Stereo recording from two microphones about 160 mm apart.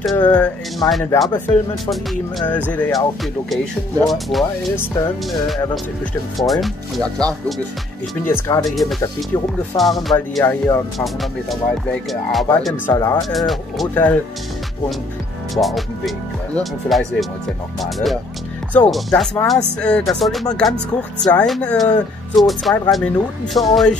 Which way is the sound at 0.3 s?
5° left (ahead or behind).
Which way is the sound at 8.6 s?
Centre (ahead or behind).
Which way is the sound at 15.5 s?
Centre (ahead or behind).